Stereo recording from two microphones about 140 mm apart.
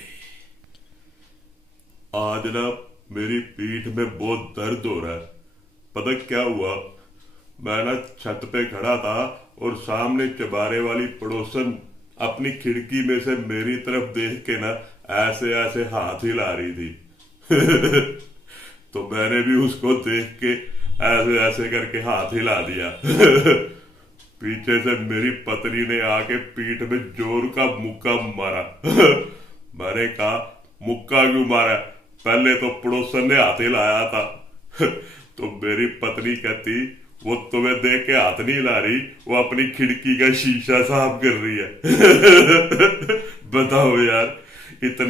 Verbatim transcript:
आज ना मेरी पीठ में बहुत दर्द हो रहा है। पता क्या हुआ, मैं ना छत पे खड़ा था और सामने चबारे वाली पड़ोसन अपनी खिड़की में से मेरी तरफ देख के ना ऐसे ऐसे हाथ हिला रही थी। तो मैंने भी उसको देख के ऐसे ऐसे करके हाथ हिला दिया। पीछे से मेरी पत्नी ने आके पीठ में जोर का मुक्का मारा। मैंने कहा मुक्का क्यों मारा, पहले तो पड़ोसन ने हाथ हिलाया था। तो मेरी पत्नी कहती वो तुम्हें देख के हाथ नहीं हिला रही, वो अपनी खिड़की का शीशा साफ कर रही है। बताओ यार, इतना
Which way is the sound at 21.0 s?
15° right (ahead or behind).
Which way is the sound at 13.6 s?
5° left (ahead or behind).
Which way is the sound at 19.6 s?
5° left (ahead or behind).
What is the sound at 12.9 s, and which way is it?
A man's voice, 15° right (ahead or behind).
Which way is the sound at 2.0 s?
10° left (ahead or behind).